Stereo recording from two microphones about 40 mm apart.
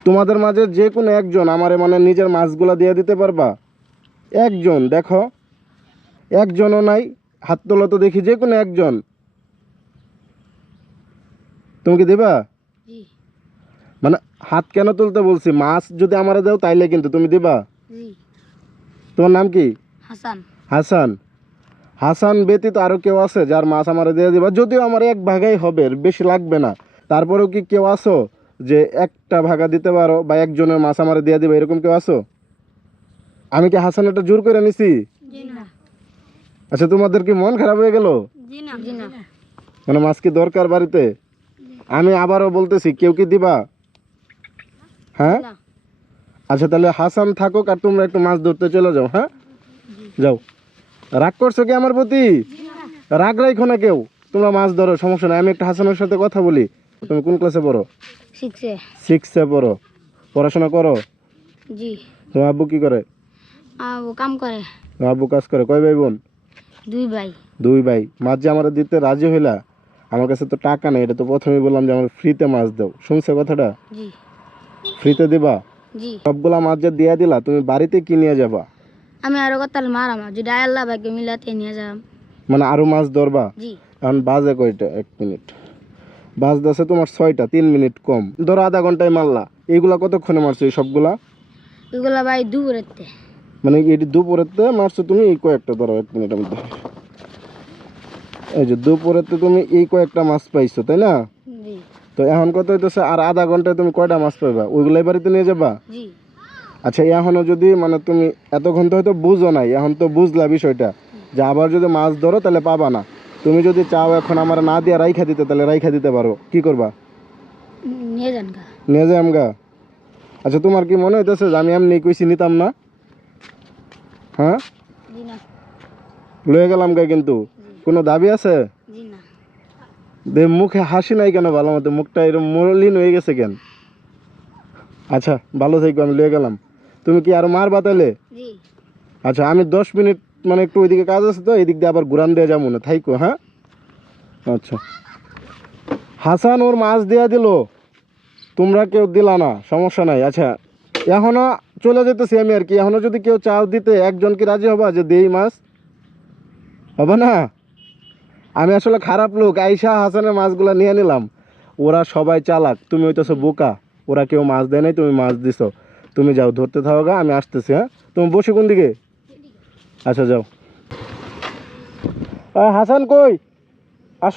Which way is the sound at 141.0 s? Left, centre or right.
Centre.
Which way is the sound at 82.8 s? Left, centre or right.
Right.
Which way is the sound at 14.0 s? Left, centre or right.
Right.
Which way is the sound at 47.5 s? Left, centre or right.
Right.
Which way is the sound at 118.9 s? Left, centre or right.
Centre.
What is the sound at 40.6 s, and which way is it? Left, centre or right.
Speech, right.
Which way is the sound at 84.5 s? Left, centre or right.
Right.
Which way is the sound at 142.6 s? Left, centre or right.
Right.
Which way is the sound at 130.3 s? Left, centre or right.
Right.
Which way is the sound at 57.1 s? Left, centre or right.
Right.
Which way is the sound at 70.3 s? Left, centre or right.
Right.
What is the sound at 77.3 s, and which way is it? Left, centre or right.
Speech, right.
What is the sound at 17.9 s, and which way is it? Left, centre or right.
Speech, centre.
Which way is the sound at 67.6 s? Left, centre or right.
Right.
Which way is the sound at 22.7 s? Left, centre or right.
Right.